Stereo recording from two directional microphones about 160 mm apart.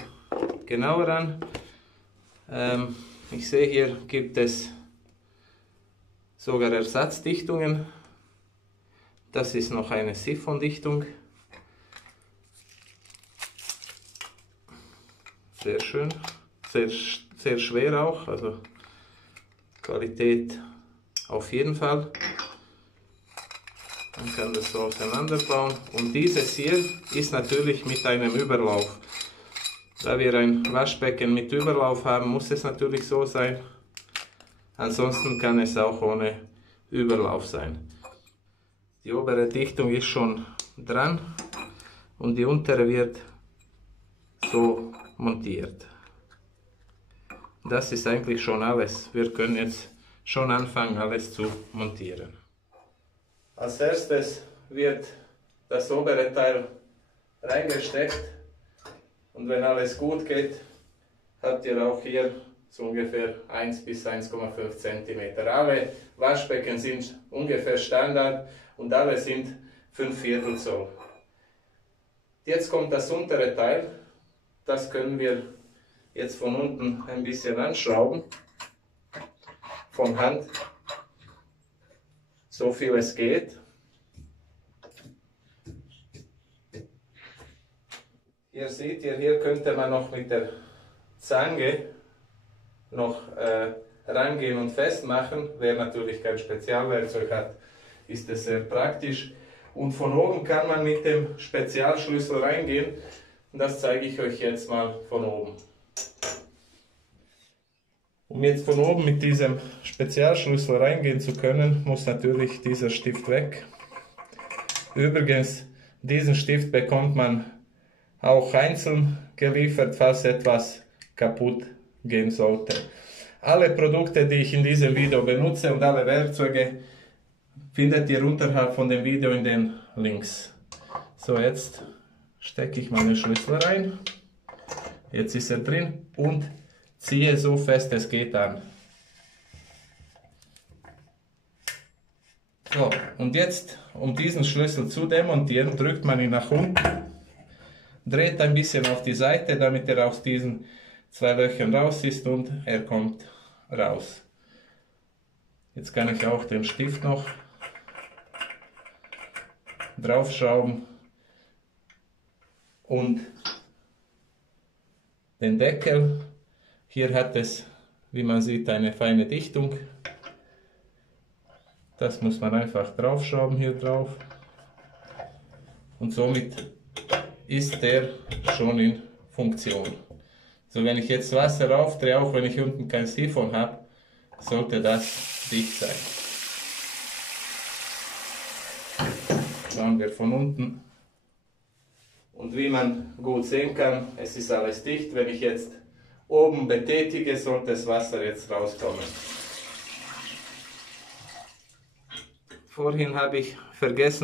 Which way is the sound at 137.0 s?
30° right (ahead or behind).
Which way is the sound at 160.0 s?
35° right (ahead or behind).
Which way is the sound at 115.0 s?
60° right (ahead or behind).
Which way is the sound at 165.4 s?
45° right (ahead or behind).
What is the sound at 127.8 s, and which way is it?
Speech, 20° right (ahead or behind).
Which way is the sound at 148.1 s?
35° right (ahead or behind).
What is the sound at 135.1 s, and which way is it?
Speech, 20° right (ahead or behind).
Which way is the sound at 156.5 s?
35° right (ahead or behind).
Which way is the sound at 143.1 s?
40° right (ahead or behind).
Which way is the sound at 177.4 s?
45° right (ahead or behind).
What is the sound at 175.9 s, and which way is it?
Speech, 40° right (ahead or behind).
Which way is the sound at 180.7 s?
40° right (ahead or behind).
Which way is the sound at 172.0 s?
30° right (ahead or behind).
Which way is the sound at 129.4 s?
30° right (ahead or behind).